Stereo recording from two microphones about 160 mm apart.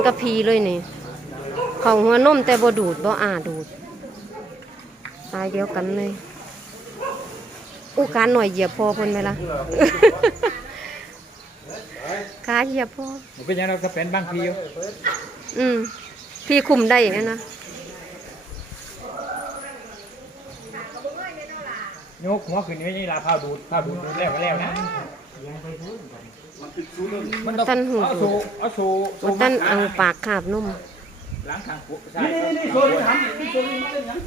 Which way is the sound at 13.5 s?
85° left.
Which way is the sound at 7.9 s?
Centre (ahead or behind).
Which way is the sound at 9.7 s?
Centre (ahead or behind).